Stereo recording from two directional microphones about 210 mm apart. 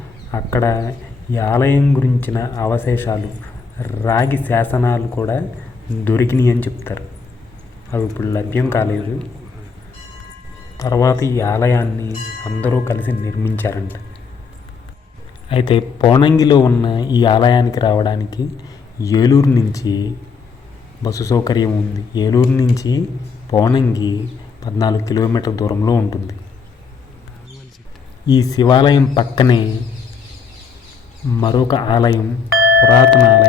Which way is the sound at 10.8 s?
15° left (ahead or behind).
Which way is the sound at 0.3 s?
15° left (ahead or behind).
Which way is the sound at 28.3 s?
15° left (ahead or behind).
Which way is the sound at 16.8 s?
20° left (ahead or behind).